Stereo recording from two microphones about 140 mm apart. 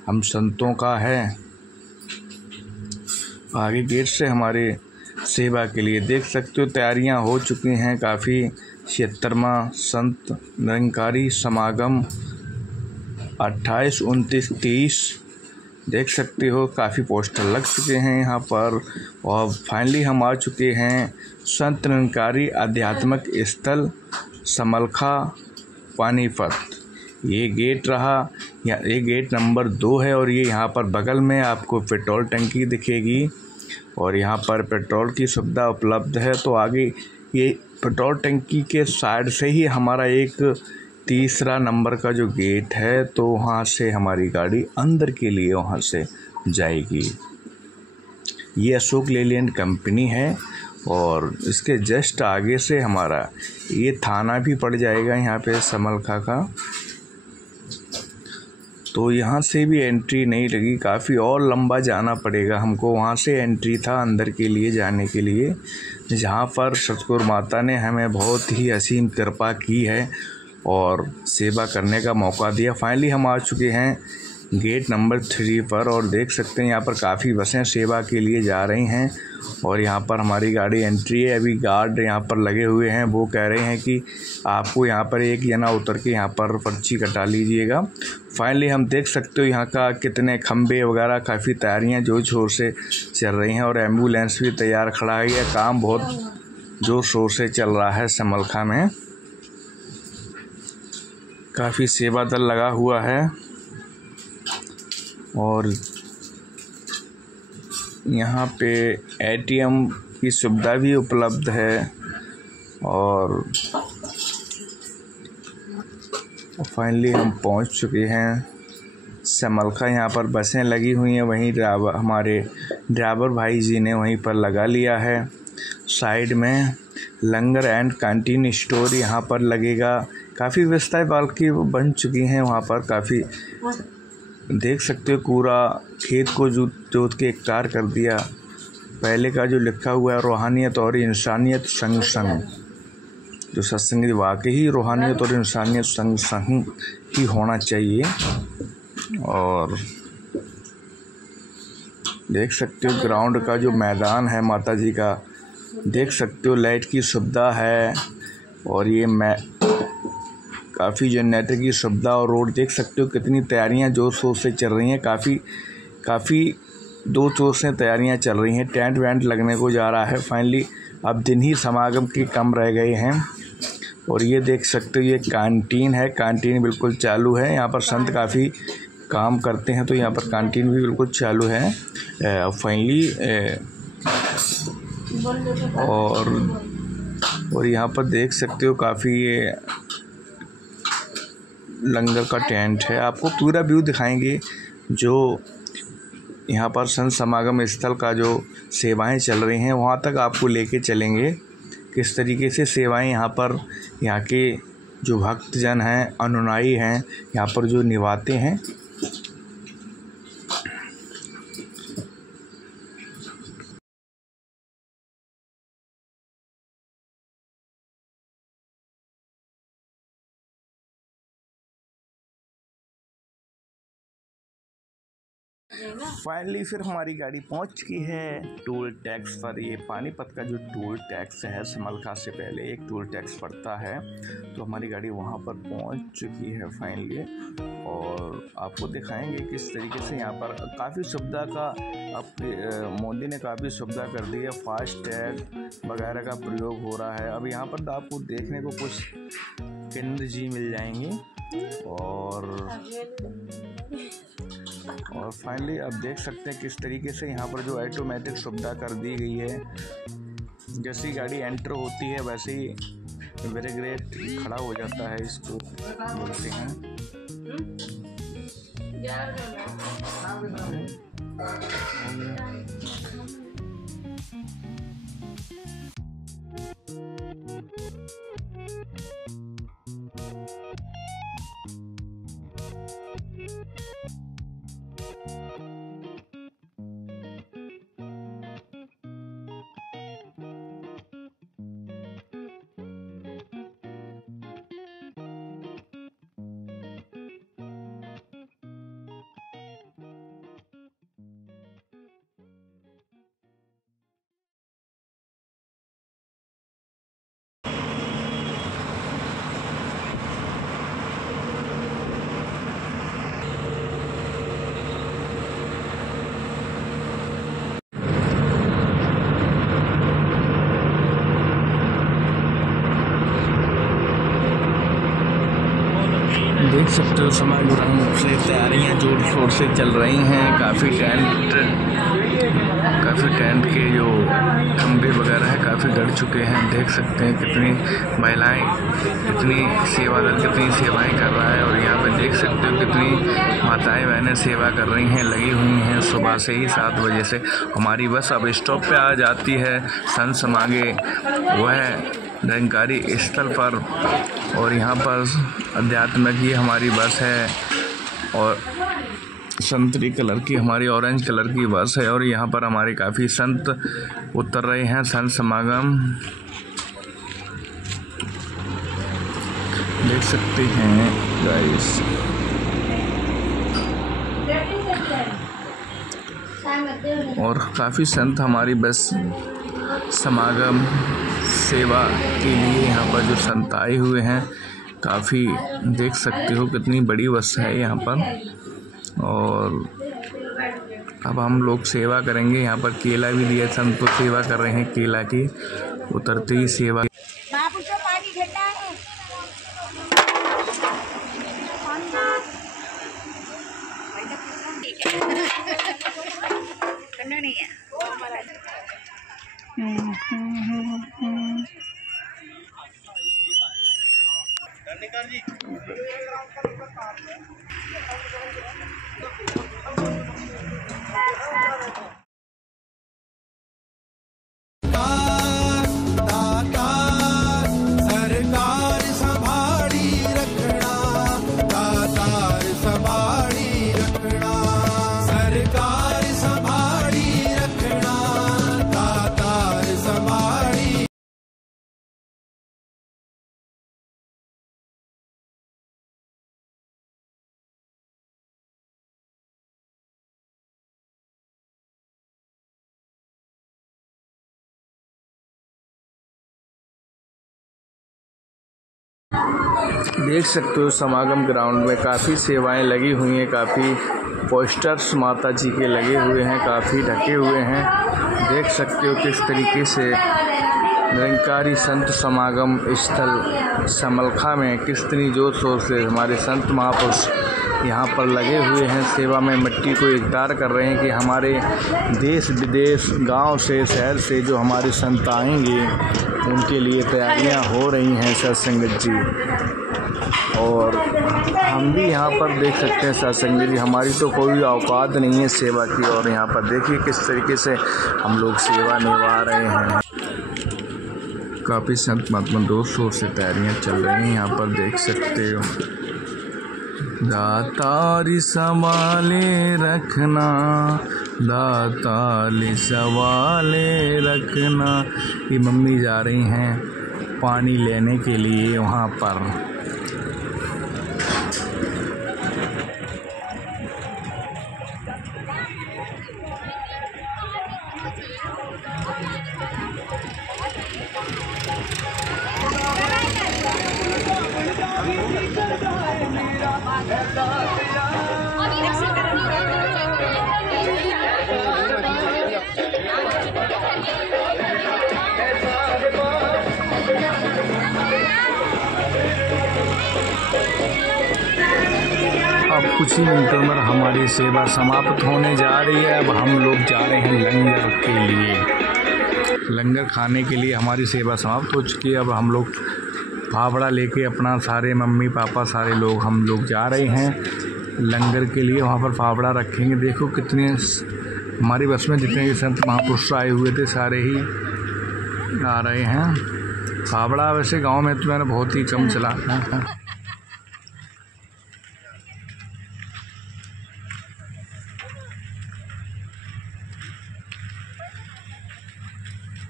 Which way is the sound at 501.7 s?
20° right (ahead or behind).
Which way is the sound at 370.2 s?
20° right (ahead or behind).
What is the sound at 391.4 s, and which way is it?
Speech, 25° right (ahead or behind).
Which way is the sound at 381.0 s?
5° left (ahead or behind).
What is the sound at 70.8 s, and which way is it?
Speech, centre (ahead or behind).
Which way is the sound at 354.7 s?
15° right (ahead or behind).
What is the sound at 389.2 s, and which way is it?
Speech, 25° right (ahead or behind).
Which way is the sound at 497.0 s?
5° right (ahead or behind).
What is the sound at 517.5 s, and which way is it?
Speech, 30° right (ahead or behind).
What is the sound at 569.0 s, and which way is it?
Speech, 15° right (ahead or behind).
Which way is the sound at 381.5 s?
20° right (ahead or behind).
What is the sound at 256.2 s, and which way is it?
Speech, 10° right (ahead or behind).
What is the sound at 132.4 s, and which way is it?
Speech, 5° left (ahead or behind).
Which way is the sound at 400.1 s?
30° left (ahead or behind).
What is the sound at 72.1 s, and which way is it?
Speech, 5° left (ahead or behind).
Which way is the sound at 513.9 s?
30° right (ahead or behind).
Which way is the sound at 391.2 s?
35° right (ahead or behind).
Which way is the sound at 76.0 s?
5° right (ahead or behind).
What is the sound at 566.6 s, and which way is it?
Speech, 20° right (ahead or behind).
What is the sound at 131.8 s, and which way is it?
Speech, 5° right (ahead or behind).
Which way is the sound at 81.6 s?
5° left (ahead or behind).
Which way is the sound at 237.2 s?
Centre (ahead or behind).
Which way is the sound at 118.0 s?
5° right (ahead or behind).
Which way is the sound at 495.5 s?
20° right (ahead or behind).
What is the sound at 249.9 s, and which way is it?
Speech, centre (ahead or behind).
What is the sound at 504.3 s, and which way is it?
Mantra, 30° right (ahead or behind).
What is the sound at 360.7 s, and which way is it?
Speech, 10° right (ahead or behind).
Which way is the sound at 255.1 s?
Centre (ahead or behind).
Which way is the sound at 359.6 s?
30° right (ahead or behind).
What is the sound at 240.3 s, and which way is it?
Speech, centre (ahead or behind).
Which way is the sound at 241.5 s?
Centre (ahead or behind).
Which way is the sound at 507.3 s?
30° right (ahead or behind).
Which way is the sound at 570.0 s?
10° right (ahead or behind).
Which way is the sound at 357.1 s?
5° right (ahead or behind).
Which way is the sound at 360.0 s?
40° right (ahead or behind).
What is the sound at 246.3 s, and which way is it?
Speech, centre (ahead or behind).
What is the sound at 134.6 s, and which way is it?
Speech, centre (ahead or behind).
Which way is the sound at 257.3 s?
Centre (ahead or behind).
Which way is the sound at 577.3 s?
15° right (ahead or behind).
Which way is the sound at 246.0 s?
15° right (ahead or behind).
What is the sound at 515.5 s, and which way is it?
Mantra, 25° right (ahead or behind).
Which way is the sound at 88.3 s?
Centre (ahead or behind).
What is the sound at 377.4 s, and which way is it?
Speech, 20° right (ahead or behind).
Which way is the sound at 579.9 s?
15° right (ahead or behind).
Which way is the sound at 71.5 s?
10° right (ahead or behind).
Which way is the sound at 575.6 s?
15° right (ahead or behind).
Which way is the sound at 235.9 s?
5° right (ahead or behind).